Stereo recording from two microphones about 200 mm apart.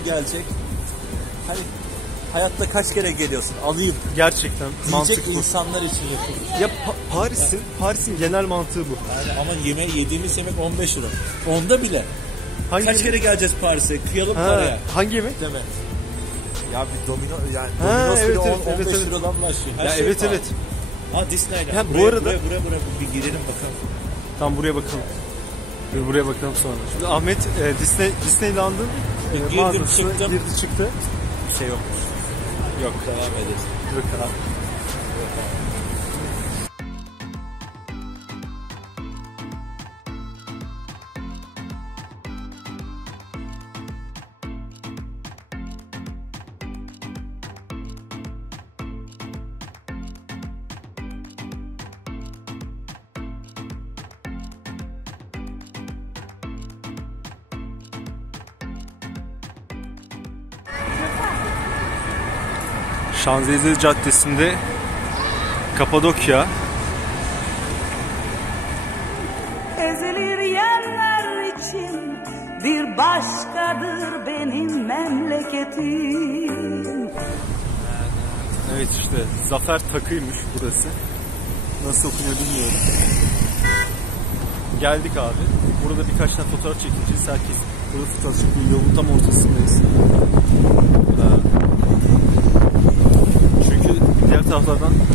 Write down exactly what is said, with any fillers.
gelecek. Hani hayatta kaç kere geliyorsun, alayım gerçekten diyecek insanlar için yapılmış. Ya pa- Paris'in Paris'in genel mantığı bu. Yani ama yeme yediğimiz yemek on beş euro. Onda bile. Hangi kaç yemek? Kere geleceğiz Paris'e? Kıyalım ha, paraya. Hangi yemek? Değil mi? Ya bir domino yani Domino's evet, bile evet, on beş evet, liradan başlıyor. Her ya şey evet pahalı. Evet. Ha Disneyland. Ya buraya, bu arada buraya buraya, buraya bir girelim bakalım. Tam buraya bakalım. Dur buraya bakalım sonra. Şimdi Ahmet e, Disney Disneyland'ın e, mağazasına girdi çıktı. Bir şey yokmuş. Yok. Devam edelim. Yok abi. Şanzelize Caddesi'nde Kapadokya. Ezilir yerler için bir başkadır benim memleketim. Evet işte Zafer Takı'ymış burası. Nasıl okunuyor bilmiyorum. Geldik abi. Burada birkaç tane fotoğraf çekeceğiz. Herkes burada fotoğraf çekiyor. Yolun tam ortasındayız. Çünkü diğer taraflardan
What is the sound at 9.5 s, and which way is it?
Speech, 40° right (ahead or behind).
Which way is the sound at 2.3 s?
20° right (ahead or behind).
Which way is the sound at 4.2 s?
5° left (ahead or behind).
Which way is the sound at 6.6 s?
Centre (ahead or behind).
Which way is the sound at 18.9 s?
20° right (ahead or behind).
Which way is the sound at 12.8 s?
45° right (ahead or behind).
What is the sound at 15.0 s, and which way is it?
Speech, 5° left (ahead or behind).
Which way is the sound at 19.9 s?
Centre (ahead or behind).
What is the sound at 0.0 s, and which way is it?
Speech, 20° right (ahead or behind).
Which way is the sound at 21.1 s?
40° right (ahead or behind).